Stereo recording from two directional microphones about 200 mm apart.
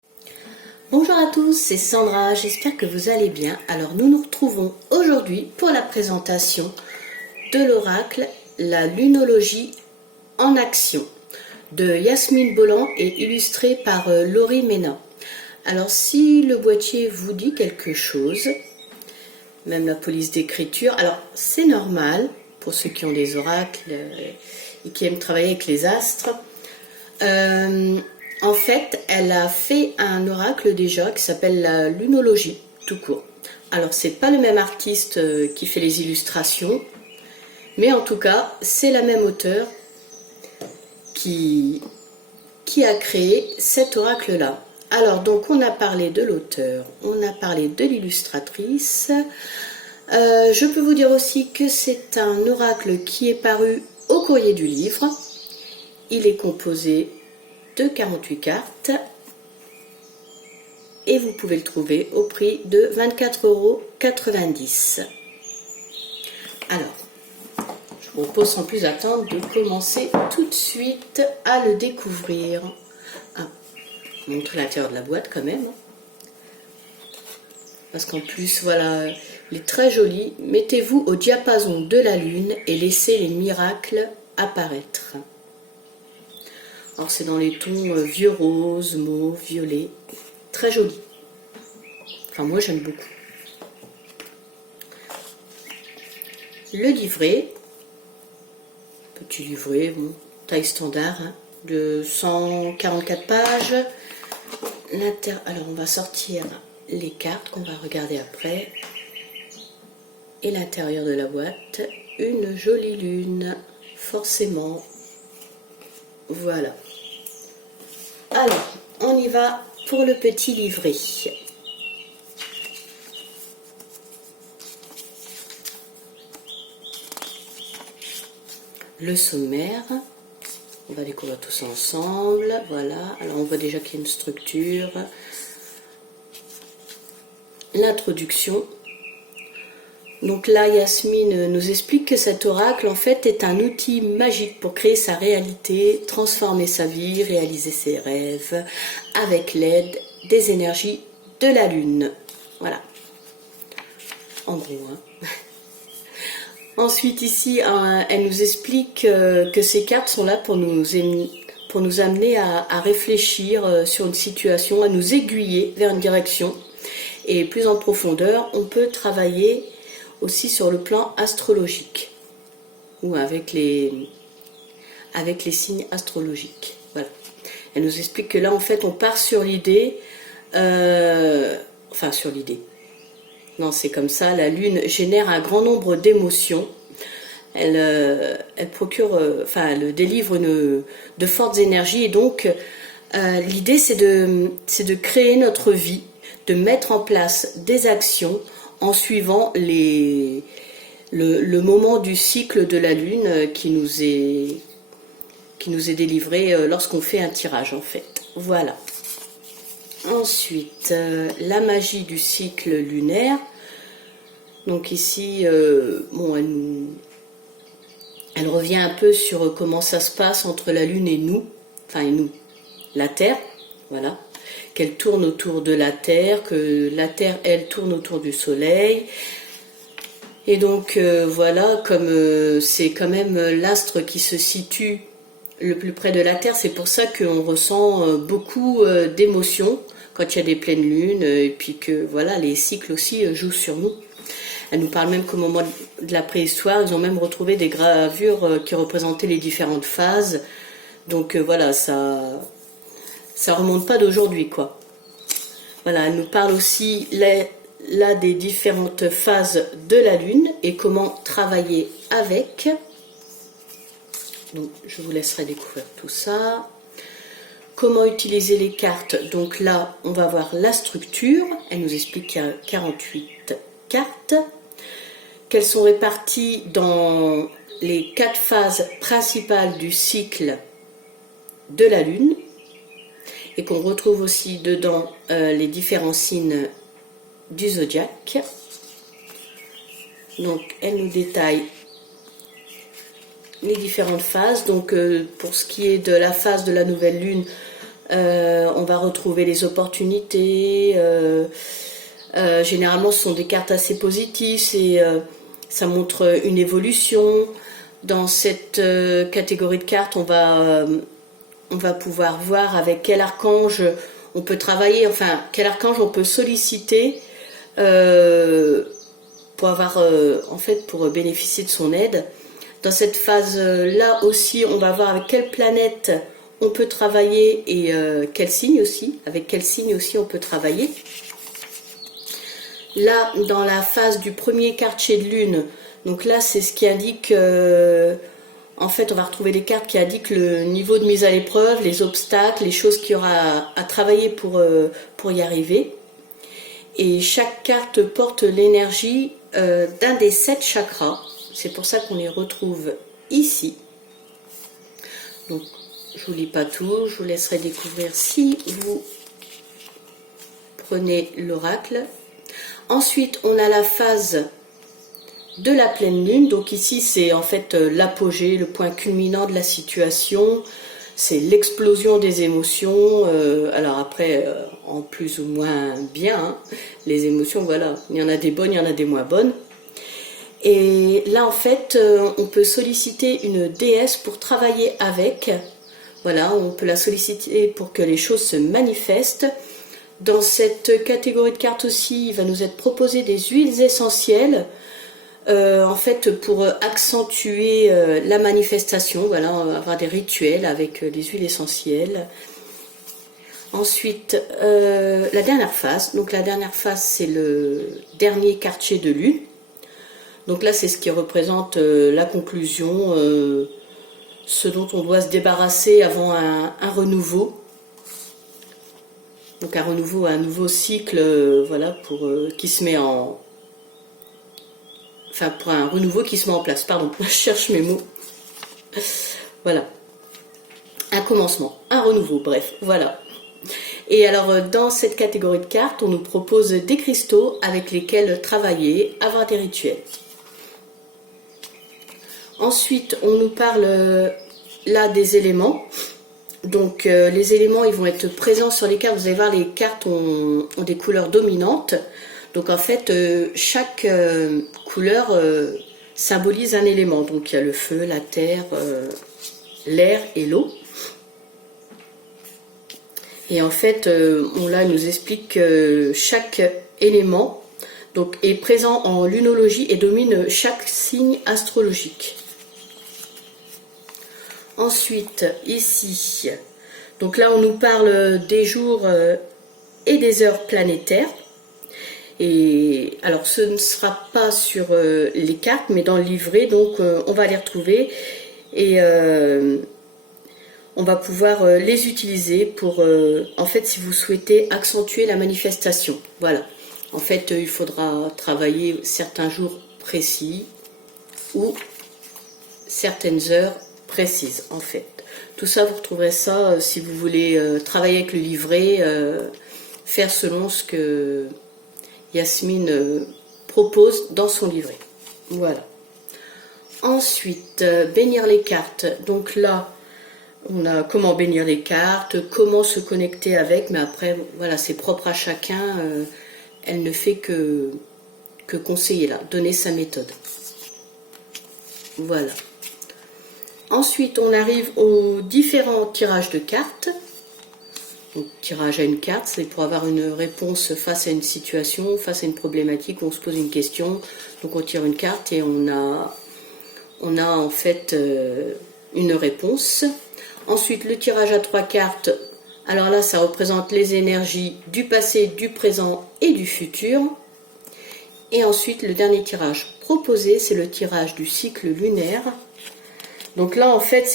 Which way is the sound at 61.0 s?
50° right (ahead or behind).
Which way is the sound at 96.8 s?
50° right (ahead or behind).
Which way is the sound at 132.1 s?
50° right (ahead or behind).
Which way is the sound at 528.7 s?
55° right (ahead or behind).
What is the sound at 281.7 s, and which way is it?
Speech, 55° right (ahead or behind).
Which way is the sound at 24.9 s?
55° right (ahead or behind).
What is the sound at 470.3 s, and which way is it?
Speech, 55° right (ahead or behind).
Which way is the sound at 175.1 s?
55° right (ahead or behind).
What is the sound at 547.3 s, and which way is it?
Speech, 55° right (ahead or behind).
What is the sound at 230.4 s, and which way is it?
Mantra, 55° right (ahead or behind).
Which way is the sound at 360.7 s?
55° right (ahead or behind).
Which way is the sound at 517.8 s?
50° right (ahead or behind).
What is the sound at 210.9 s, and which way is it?
A woman's voice, 55° right (ahead or behind).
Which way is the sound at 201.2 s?
50° right (ahead or behind).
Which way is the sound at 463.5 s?
60° right (ahead or behind).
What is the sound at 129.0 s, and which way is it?
Speech, 55° right (ahead or behind).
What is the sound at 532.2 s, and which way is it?
Speech, 35° right (ahead or behind).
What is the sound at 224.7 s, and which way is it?
Speech, 55° right (ahead or behind).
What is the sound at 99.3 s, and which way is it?
Speech, 55° right (ahead or behind).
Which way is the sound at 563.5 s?
60° right (ahead or behind).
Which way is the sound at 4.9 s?
50° right (ahead or behind).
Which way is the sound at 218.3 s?
55° right (ahead or behind).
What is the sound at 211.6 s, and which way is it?
Speech, 55° right (ahead or behind).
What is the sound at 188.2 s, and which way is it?
A woman's voice, 55° right (ahead or behind).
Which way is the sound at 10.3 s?
50° right (ahead or behind).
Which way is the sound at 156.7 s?
55° right (ahead or behind).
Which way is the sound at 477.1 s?
60° right (ahead or behind).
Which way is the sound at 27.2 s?
55° right (ahead or behind).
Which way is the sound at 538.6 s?
55° right (ahead or behind).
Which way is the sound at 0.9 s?
55° right (ahead or behind).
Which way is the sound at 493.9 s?
60° right (ahead or behind).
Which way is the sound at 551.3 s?
55° right (ahead or behind).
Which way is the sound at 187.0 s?
55° right (ahead or behind).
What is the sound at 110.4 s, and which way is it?
Speech, 55° right (ahead or behind).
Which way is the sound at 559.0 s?
55° right (ahead or behind).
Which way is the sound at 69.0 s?
50° right (ahead or behind).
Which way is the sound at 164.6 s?
55° right (ahead or behind).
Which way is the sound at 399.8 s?
55° right (ahead or behind).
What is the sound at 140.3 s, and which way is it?
Speech, 55° right (ahead or behind).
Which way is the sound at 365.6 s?
55° right (ahead or behind).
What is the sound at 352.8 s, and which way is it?
A woman's voice, 55° right (ahead or behind).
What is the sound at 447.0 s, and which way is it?
Speech, 60° right (ahead or behind).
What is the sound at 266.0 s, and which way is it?
Speech, 55° right (ahead or behind).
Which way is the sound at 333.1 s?
55° right (ahead or behind).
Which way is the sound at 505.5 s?
55° right (ahead or behind).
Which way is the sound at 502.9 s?
50° right (ahead or behind).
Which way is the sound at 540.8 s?
50° right (ahead or behind).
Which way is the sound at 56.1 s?
50° right (ahead or behind).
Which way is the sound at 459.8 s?
60° right (ahead or behind).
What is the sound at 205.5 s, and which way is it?
A woman's voice, 55° right (ahead or behind).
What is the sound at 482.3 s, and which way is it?
Speech, 55° right (ahead or behind).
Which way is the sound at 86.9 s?
55° right (ahead or behind).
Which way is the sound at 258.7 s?
55° right (ahead or behind).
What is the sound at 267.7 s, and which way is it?
Speech, 55° right (ahead or behind).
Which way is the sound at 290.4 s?
55° right (ahead or behind).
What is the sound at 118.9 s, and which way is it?
Speech, 55° right (ahead or behind).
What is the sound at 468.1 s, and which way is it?
Speech, 60° right (ahead or behind).